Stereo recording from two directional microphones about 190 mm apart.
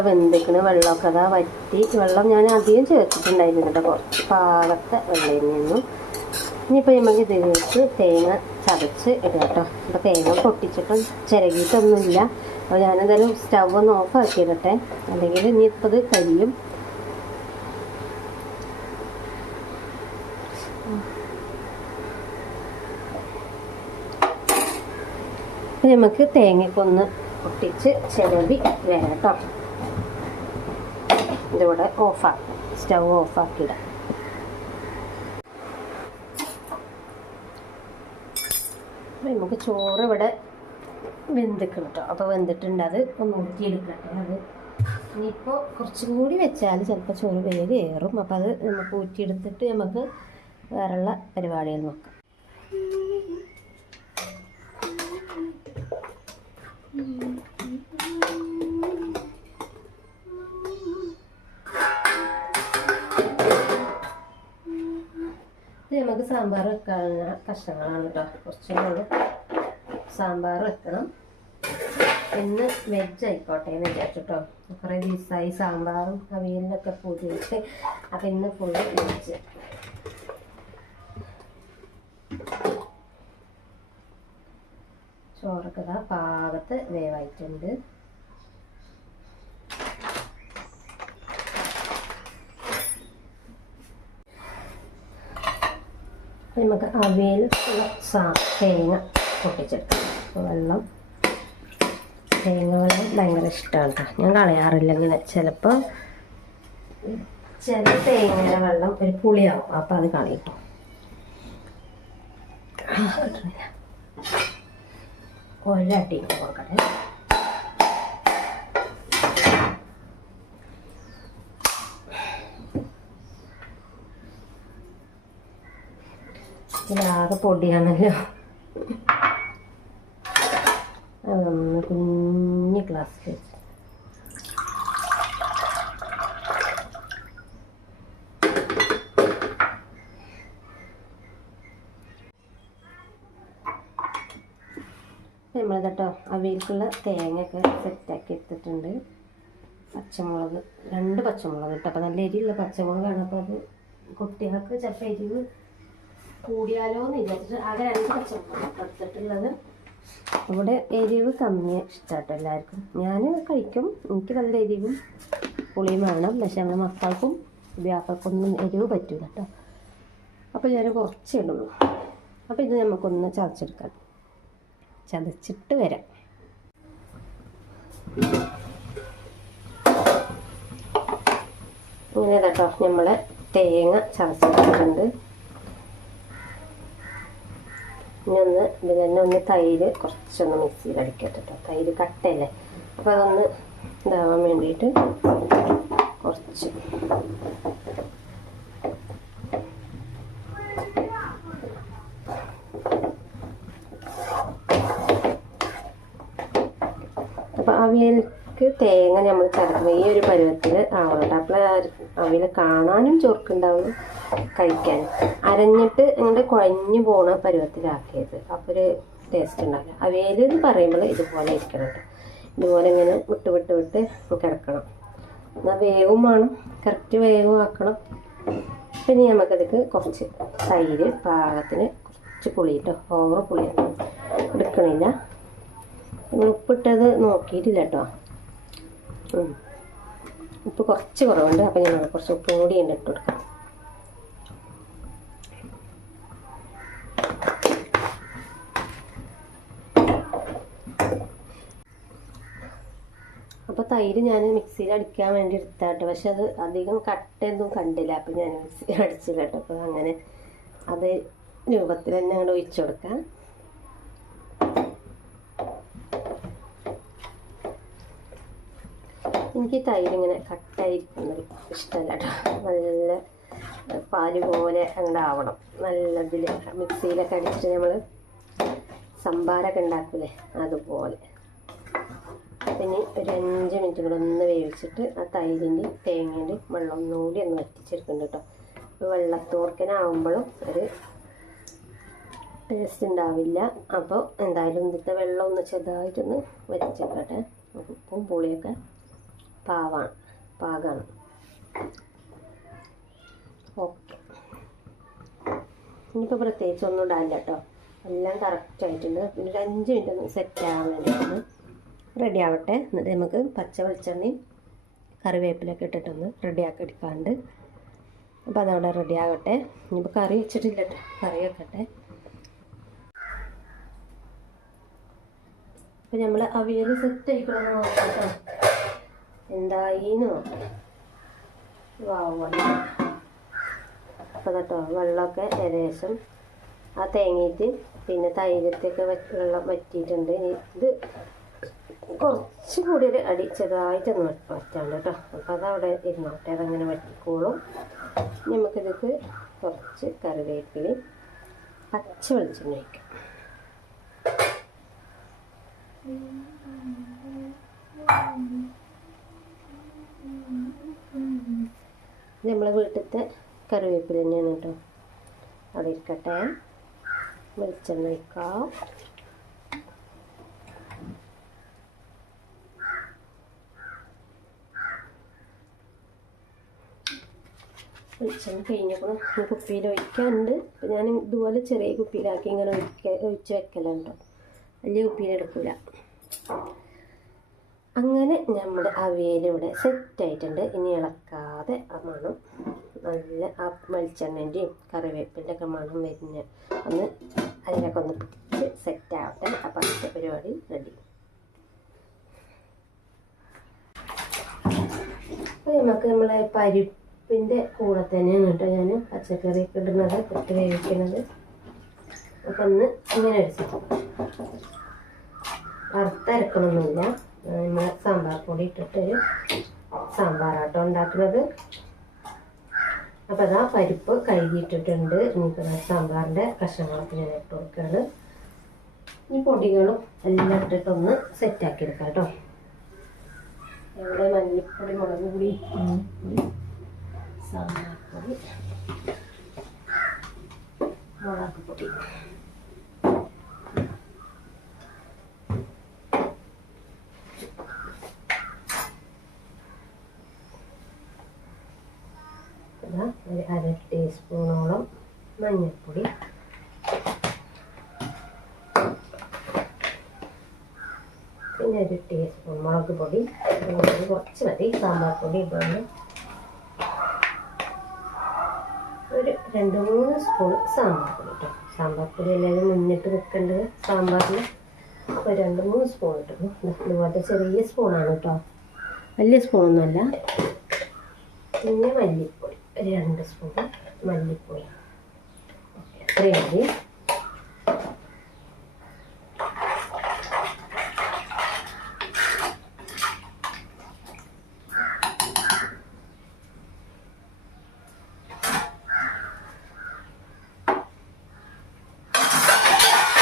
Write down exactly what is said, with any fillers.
വെന്തിക്കണ് വെള്ളമൊക്കെ അതാ വറ്റി. വെള്ളം ഞാൻ അധികം ചേർത്തിട്ടുണ്ടായിരുന്നു കേട്ടോ, കുറച്ച് പാകത്തെ വെള്ളം നിന്നു. ഇനിയിപ്പോൾ നമുക്ക് ഇതിലേക്ക് തേങ്ങ ചതച്ച് ഇടുക കേട്ടോ. അപ്പോൾ തേങ്ങ പൊട്ടിച്ചിട്ടും ചിരകിയിട്ടൊന്നുമില്ല. അപ്പോൾ ഞാനെന്തായാലും സ്റ്റവ് ഒന്ന് ഓഫ് ആക്കിയിട്ടെ, അല്ലെങ്കിൽ ഇനിയിപ്പോൾ ഇത് കരിയും. അപ്പം നമുക്ക് തേങ്ങയ്ക്കൊന്ന് പൊട്ടിച്ച് ചിരവി വേണം കേട്ടോ. ഇതിവിടെ ഓഫാക്കും, സ്റ്റവ് ഓഫാക്കിയിടാം. അപ്പം നമുക്ക് ചോറ് ഇവിടെ വെന്തിക്കണം കേട്ടോ. അപ്പോൾ വെന്തിട്ടുണ്ട്, അത് ഒന്ന് ഊറ്റിയെടുക്കട്ടെ. അത് ഇനിയിപ്പോൾ കുറച്ചും കൂടി വെച്ചാൽ ചിലപ്പോൾ ചോറ് വേഗം ഏറും. അപ്പോൾ അത് നമുക്ക് ഊറ്റിയെടുത്തിട്ട് നമുക്ക് വേറെയുള്ള പരിപാടികൾ നോക്കാം. ഇത് നമുക്ക് സാമ്പാർ വെക്കാനുള്ള കഷ്ണങ്ങളാണ് കേട്ടോ. കുറച്ചുകൂടെ സാമ്പാർ വെക്കണം. ഇന്ന് വെജ് ആയിക്കോട്ടെ എന്ന് വിചാരിച്ചിട്ടോ. കുറേ ദിവസമായി സാമ്പാറും അവിയലിനൊക്കെ കൂട്ടിയിട്ട്. അപ്പം ഇന്ന് ഫുള്ള് വെജ്. ചോറൊക്കെ ഇതാ പാകത്ത് വേവായിട്ടുണ്ട്. നമുക്ക് അവിയലുള്ള സാ തേങ്ങ പൊട്ടിച്ചെടുക്കാം. അപ്പോൾ വെള്ളം തേങ്ങ വെള്ളം ഭയങ്കര ഇഷ്ടമാണ് കേട്ടോ. ഞാൻ കളയാറില്ല ഇങ്ങനെ. ചിലപ്പോൾ ചില തേങ്ങയുടെ വെള്ളം ഒരു പുളിയാവും, അപ്പം അത് കളയിട്ടു. ഒരട്ടി കൊടുക്കട്ടെ. ഇതിലാകെ പൊടിയാണല്ലോ. അതൊന്ന് കുഞ്ഞ് ഗ്ലാസ് വെച്ച് നമ്മൾ കേട്ടോ അവയിലേക്കുള്ള തേങ്ങയൊക്കെ സെറ്റാക്കി എടുത്തിട്ടുണ്ട്. പച്ചമുളക് രണ്ട് പച്ചമുളക് ഇട്ട്. അപ്പോൾ നല്ല എരിയുള്ള പച്ചമുളകാണ്. അപ്പോൾ അത് കുട്ടികൾക്ക് ചിലപ്പോൾ എരിവ് കൂടിയാലോ എന്ന് വിചാരിച്ചിട്ട് ആകെ രണ്ട് പച്ചമുളക് എടുത്തിട്ടുള്ളത്. ഇവിടെ എരിവ് കമ്മിയെ ഇഷ്ടമാട്ടോ എല്ലാവർക്കും. ഞാൻ കഴിക്കും, എനിക്ക് നല്ല എരിവും പുളിയും വേണം. പക്ഷെ ഞങ്ങളുടെ മക്കൾക്കും വ്യാപകർക്കൊന്നും എരിവ് പറ്റൂല കേട്ടോ. അപ്പോൾ ഞാൻ കുറച്ചേ ഇടുള്ളൂ. അപ്പോൾ ഇത് നമുക്കൊന്ന് ചതച്ചെടുക്കാം. ചതച്ചിട്ട് വരാം. ഇങ്ങനെ കേട്ടോ നമ്മളെ തേങ്ങ ചതച്ചെടുത്തിട്ടുണ്ട്. ഇനി ഒന്ന് ഇത് തന്നെ ഒന്ന് തൈര് കുറച്ചൊന്ന് മിക്സിയിൽ അടിക്കട്ടെ കേട്ടോ. തൈര് കട്ടയല്ലേ, അപ്പോൾ അതൊന്ന് ഇതാവാൻ വേണ്ടിയിട്ട് കുറച്ച് അപ്പോൾ അവിയൽക്ക് തേങ്ങ നമ്മൾ ചതക്കുമ്പോൾ ഈ ഒരു പരുവത്തിൽ ആവണം. അപ്പോൾ അവിയൽ കാണാനും ചൊറുക്കുണ്ടാവും, കഴിക്കാനും. അരഞ്ഞിട്ട് ഇങ്ങോട്ട് കുഴഞ്ഞു പോണ പരുവത്തിലാക്കിയത് അപ്പോൾ ഒരു ടേസ്റ്റ് ഉണ്ടാവില്ല. അവിയൽ എന്ന് പറയുമ്പോൾ ഇതുപോലെ ഇരിക്കണം കേട്ടോ. ഇതുപോലെ ഇങ്ങനെ വിട്ട് വിട്ട് വിട്ട് കിടക്കണം. എന്നാൽ വേവും വേണം, കറക്റ്റ് വേവും ആക്കണം. പിന്നെ നമുക്കതിക്ക് കുറച്ച് തൈര് പാകത്തിന്, കുറച്ച് പുളി കേട്ടോ. ഓവർ പുളി എടുക്കണില്ല. നമ്മൾ ഉപ്പിട്ടത് നോക്കിയിട്ടില്ല കേട്ടോ. ഉപ്പ് കുറച്ച് കുറവുണ്ട്. അപ്പം ഞാൻ കുറച്ച് ഉപ്പ് കൂടി ഉണ്ട് ഇട്ട് കൊടുക്കാം. അപ്പോൾ തൈര് ഞാൻ മിക്സിയിൽ അടിക്കാൻ വേണ്ടി എടുത്താട്ടോ, പക്ഷെ അത് അധികം കട്ടയൊന്നും കണ്ടില്ല, അപ്പോൾ ഞാൻ മിക്സിയിൽ അടിച്ചില്ല കേട്ടോ. അപ്പോൾ അങ്ങനെ അതേ രൂപത്തിൽ തന്നെ അങ്ങോട്ട് ഒഴിച്ചു കൊടുക്കാം. എനിക്ക് തൈര് ഇങ്ങനെ കട്ടായിരിക്കുന്നത് ഇഷ്ടമല്ല കേട്ടോ, നല്ല പാല് പോലെ അങ്ങോട്ട് ആവണം. നല്ലതിൽ മിക്സിയിലൊക്കെ അടിച്ചിട്ട് നമ്മൾ സംഭാരമൊക്കെ ഉണ്ടാക്കൂലേ അതുപോലെ. പിന്നെ ഒരു അഞ്ച് മിനിറ്റ് കൂടെ ഒന്ന് വേവിച്ചിട്ട് ആ തൈരിൻ്റെ തേങ്ങേൻ്റെ വെള്ളം ഒന്നുകൂടി ഒന്ന് വറ്റിച്ചെടുക്കുന്നുണ്ട് കേട്ടോ. ഇപ്പോൾ വെള്ളത്തോർക്കനാവുമ്പോഴും ഒരു ടേസ്റ്റ് ഉണ്ടാവില്ല. അപ്പോൾ എന്തായാലും ഇന്നത്തെ വെള്ളം ഒന്ന് ചെറുതായിട്ടൊന്ന് വറ്റിച്ചെടുക്കട്ടെ. ഉപ്പും പുളിയൊക്കെ പാവാണ് പാകമാണ്. ഓക്കെ, ഇനിയിപ്പോൾ പ്രത്യേകിച്ച് ഒന്നും ഇടാനില്ല കേട്ടോ, എല്ലാം കറക്റ്റായിട്ടുണ്ട്. പിന്നെ ഒരു അഞ്ച് മിനിറ്റ് ഒന്ന് സെറ്റ് ആവാൻ വേണ്ടിയിട്ടൊന്ന് റെഡി ആവട്ടെ. എന്നിട്ട് നമുക്ക് പച്ച വെളിച്ചെണ്ണയും കറിവേപ്പിലൊക്കെ ഇട്ടിട്ടൊന്ന് റെഡിയാക്കി എടുക്കാറുണ്ട്. അപ്പോൾ അതവിടെ റെഡി ആകട്ടെ. ഇനിയിപ്പോൾ കറി വെച്ചിട്ടില്ല കേട്ടോ, കറി വെക്കട്ടെ. അപ്പോൾ നമ്മൾ അവിയൽ സെറ്റ് ആയിക്കണമെന്ന് നോക്കാം കേട്ടോ, എന്തായിന്ന് നോക്കാം. വാവ്, അപ്പോൾ കേട്ടോ വെള്ളമൊക്കെ ഏകദേശം ആ തേങ്ങയിട്ട് പിന്നെ തൈരത്തൊക്കെ വെള്ളം വറ്റിയിട്ടുണ്ട്. ഇത് കുറച്ച് കൂടി ഒരു അടി ചെറുതായിട്ടൊന്ന് വറ്റാണ്ട് കേട്ടോ. അപ്പോൾ അതവിടെ ഇരുന്നോട്ടെ, അതങ്ങനെ വറ്റിക്കോളും. നമുക്കിതൊക്കെ കുറച്ച് കറിവേപ്പിലയും പച്ച വെളിച്ചെണ്ണ ഒഴിക്കാം. നമ്മളെ വീട്ടിലത്തെ കറിവേപ്പില തന്നെയാണ് കേട്ടോ, അവിടെ ഇരിക്കട്ടെ. വെളിച്ചെണ്ണ ഒഴിക്കാം. വെളിച്ചെണ്ണ കഴിഞ്ഞപ്പോൾ കുപ്പിയിൽ ഒഴിക്കാറുണ്ട്. അപ്പോൾ ഞാൻ ഇതുപോലെ ചെറിയ കുപ്പിയിലാക്കി ഇങ്ങനെ ഒഴിക്ക ഒഴിച്ച് വെക്കലുണ്ടോ, വലിയ കുപ്പിയിലെടുക്കില്ല. അങ്ങനെ നമ്മുടെ അവിയൽ ഇവിടെ സെറ്റായിട്ടുണ്ട്. ഇനി ഇളക്കാതെ ആ മണം നല്ല ആ വെളിച്ചെണ്ണൻ്റെയും കറിവേപ്പിൻ്റെ ഒക്കെ മണം വരുന്ന ഒന്ന് അതിനൊക്കെ ഒന്ന് പിടിച്ച് സെറ്റാവട്ടെ. അപ്പം അടുത്ത പരിപാടി റെഡി. അപ്പോൾ നമുക്ക് നമ്മളെ പരിപ്പിൻ്റെ കൂടെ തന്നെയാണ് കേട്ടോ ഞാൻ പച്ചക്കറിയൊക്കെ ഇടുന്നത്, ഇട്ട് വേവിക്കുന്നത്. അപ്പം ഒന്ന് ഇങ്ങനെ അടിച്ചു വറുത്തരക്കണമൊന്നുമില്ല. നമ്മൾ സാമ്പാർ പൊടി ഇട്ടിട്ടൊരു സാമ്പാറാട്ടോ ഉണ്ടാക്കുന്നത്. അപ്പോൾ അതാ പരിപ്പ് കഴുകിയിട്ടിട്ടുണ്ട്. ഇനിയിപ്പോൾ സാമ്പാറിൻ്റെ കഷ്ണങ്ങളൊക്കെ ഞാൻ ഇട്ട് കൊടുക്കുകയാണ്. ഈ പൊടികളും എല്ലാം ഇട്ടിട്ടൊന്ന് സെറ്റാക്കി എടുക്കാം കേട്ടോ. ഇവിടെ മല്ലിപ്പൊടി, മുളക് പൊടി, സാമ്പാർ പൊടി, മുളക് പൊടി, ഒരു അര ടീസ്പൂണോളം മഞ്ഞൾപ്പൊടി, പിന്നെ ഒരു ടീസ്പൂൺ മുളക് പൊടി, കുറച്ച് മതി, സാമ്പാർ പൊടി ഇടുന്നു. ഒരു രണ്ട് മൂന്ന് സ്പൂൺ സാമ്പാർ പൊടി കേട്ടോ. സാമ്പാർ പൊടി എല്ലാവരും മുന്നിട്ട് വെക്കേണ്ടത് സാമ്പാറിന്. അപ്പോൾ രണ്ട് മൂന്ന് സ്പൂൺ ഇട്ടു. ഇതുപോലത്തെ ചെറിയ സ്പൂണാണ് കേട്ടോ, വലിയ സ്പൂണൊന്നുമല്ല. പിന്നെ മല്ലിപ്പൊടി ഒരു രണ്ട് സ്പൂൺ മല്ലിപ്പൊടി, അത്രയും മതി.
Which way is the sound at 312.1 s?
40° right (ahead or behind).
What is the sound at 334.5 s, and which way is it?
Speech, 15° right (ahead or behind).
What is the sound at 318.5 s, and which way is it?
A woman's voice, 40° right (ahead or behind).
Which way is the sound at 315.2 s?
45° right (ahead or behind).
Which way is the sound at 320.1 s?
50° right (ahead or behind).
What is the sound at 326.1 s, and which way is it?
A woman's voice, 40° right (ahead or behind).